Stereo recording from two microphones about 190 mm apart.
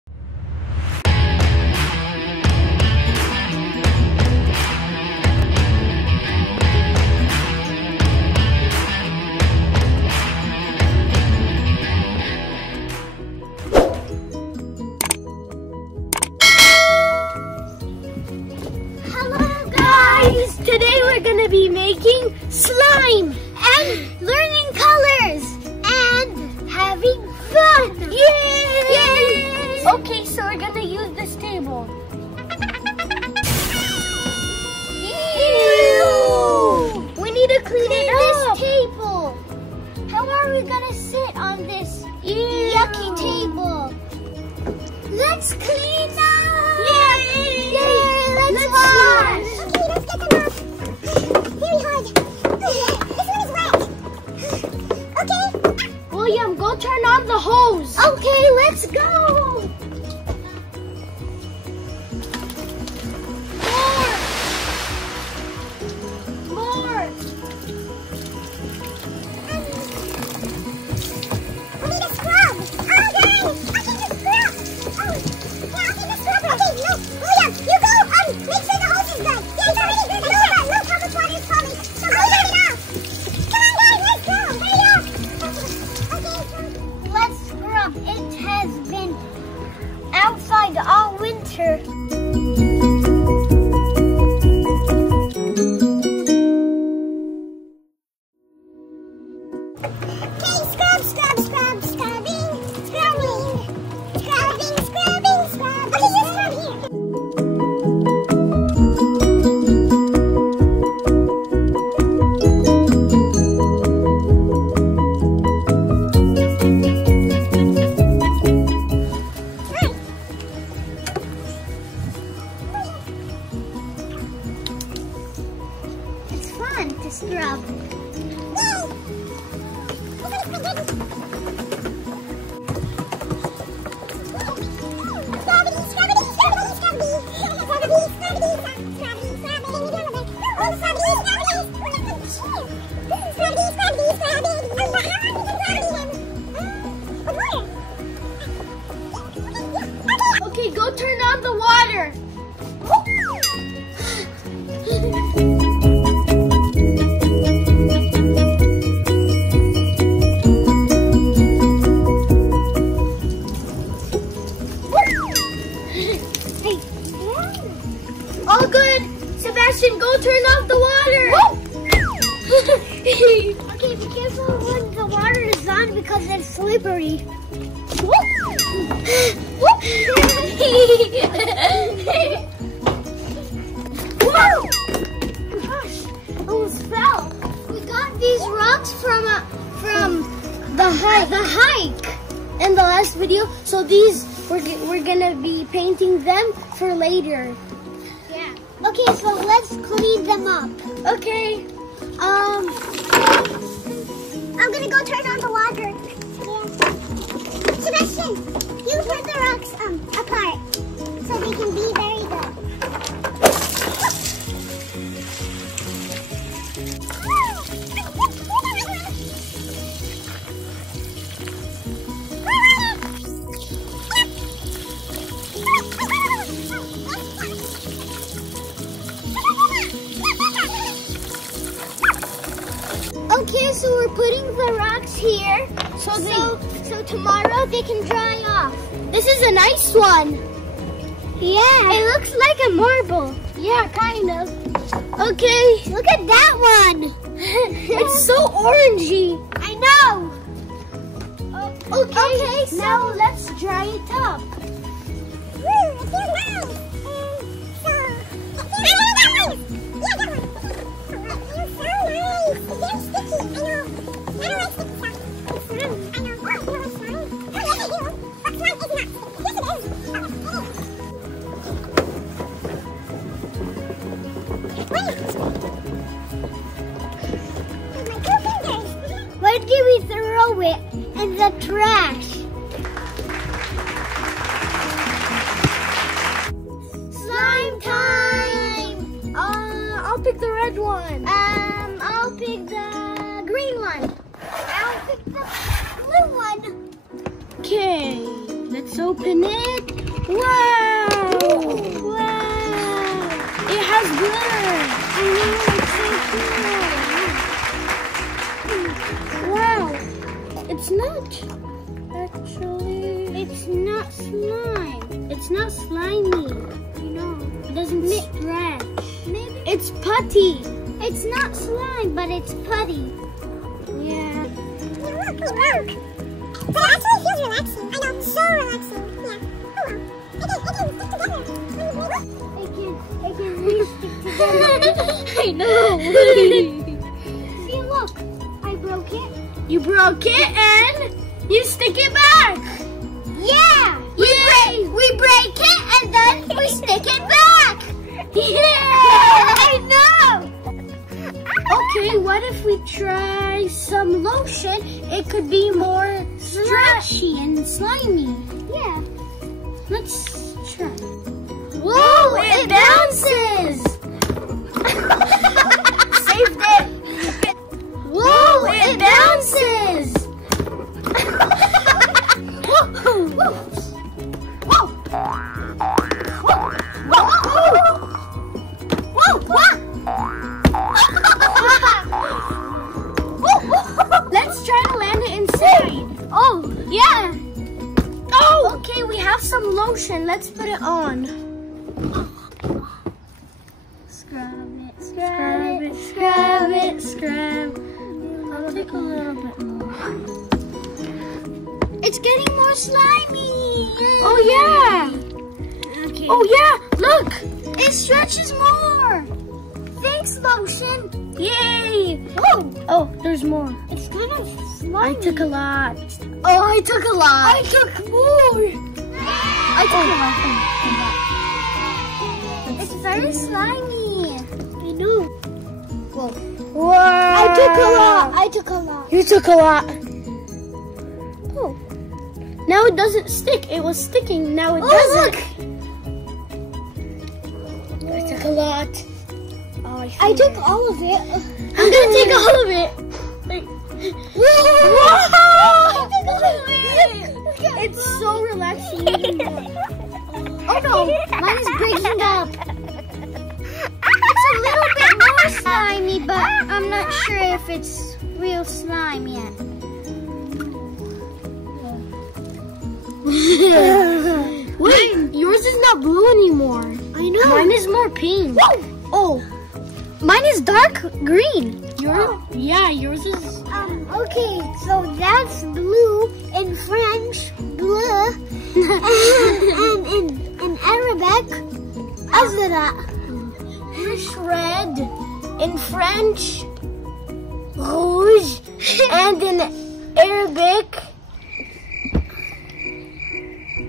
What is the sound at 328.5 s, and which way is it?
Music, 10° right (ahead or behind).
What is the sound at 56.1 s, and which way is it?
Music, centre (ahead or behind).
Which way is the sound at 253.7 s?
5° right (ahead or behind).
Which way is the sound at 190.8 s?
15° right (ahead or behind).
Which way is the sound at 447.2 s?
35° right (ahead or behind).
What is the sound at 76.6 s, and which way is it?
Music, 15° right (ahead or behind).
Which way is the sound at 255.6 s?
Centre (ahead or behind).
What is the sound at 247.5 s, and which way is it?
A child's voice, 5° right (ahead or behind).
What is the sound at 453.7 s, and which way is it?
Music, centre (ahead or behind).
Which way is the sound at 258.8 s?
Centre (ahead or behind).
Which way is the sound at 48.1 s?
15° right (ahead or behind).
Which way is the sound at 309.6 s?
5° right (ahead or behind).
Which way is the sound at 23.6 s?
Centre (ahead or behind).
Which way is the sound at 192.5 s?
15° right (ahead or behind).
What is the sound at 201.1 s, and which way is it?
A child's voice, centre (ahead or behind).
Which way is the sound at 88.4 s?
Centre (ahead or behind).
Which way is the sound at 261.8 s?
5° left (ahead or behind).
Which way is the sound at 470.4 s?
Centre (ahead or behind).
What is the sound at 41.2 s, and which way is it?
Music, 20° right (ahead or behind).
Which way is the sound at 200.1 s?
20° right (ahead or behind).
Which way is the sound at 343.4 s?
20° right (ahead or behind).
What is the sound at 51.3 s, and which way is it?
Music, 5° right (ahead or behind).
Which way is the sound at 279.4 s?
Centre (ahead or behind).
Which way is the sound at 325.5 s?
50° left (ahead or behind).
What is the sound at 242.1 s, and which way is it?
A child's voice, centre (ahead or behind).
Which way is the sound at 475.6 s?
15° right (ahead or behind).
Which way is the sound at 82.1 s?
15° right (ahead or behind).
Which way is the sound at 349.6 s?
30° right (ahead or behind).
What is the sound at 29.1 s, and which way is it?
Music, centre (ahead or behind).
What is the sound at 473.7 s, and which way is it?
A child's voice, 15° right (ahead or behind).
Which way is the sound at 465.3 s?
20° left (ahead or behind).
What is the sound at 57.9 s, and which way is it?
Music, 20° right (ahead or behind).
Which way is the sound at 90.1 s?
Centre (ahead or behind).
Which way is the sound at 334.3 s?
Centre (ahead or behind).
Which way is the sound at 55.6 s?
15° left (ahead or behind).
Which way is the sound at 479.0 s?
15° right (ahead or behind).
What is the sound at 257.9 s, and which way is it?
Cat, 15° right (ahead or behind).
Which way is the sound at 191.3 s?
Centre (ahead or behind).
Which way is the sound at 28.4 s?
15° right (ahead or behind).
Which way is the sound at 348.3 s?
15° right (ahead or behind).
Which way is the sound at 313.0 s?
Centre (ahead or behind).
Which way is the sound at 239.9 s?
20° right (ahead or behind).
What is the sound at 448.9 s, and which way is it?
Music, centre (ahead or behind).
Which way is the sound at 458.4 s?
5° left (ahead or behind).